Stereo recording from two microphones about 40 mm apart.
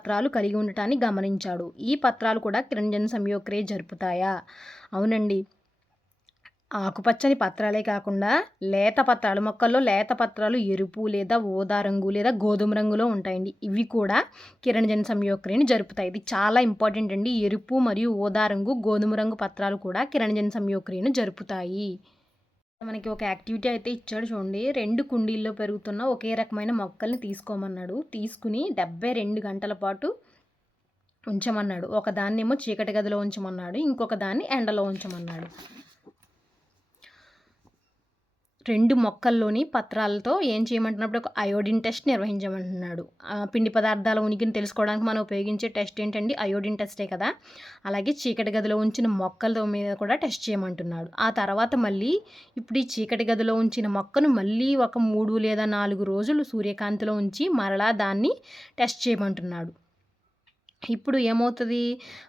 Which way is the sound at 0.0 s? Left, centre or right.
Centre.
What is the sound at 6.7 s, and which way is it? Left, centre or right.
Speech, centre.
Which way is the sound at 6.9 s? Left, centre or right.
Left.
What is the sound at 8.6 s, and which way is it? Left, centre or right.
Speech, left.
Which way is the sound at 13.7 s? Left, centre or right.
Left.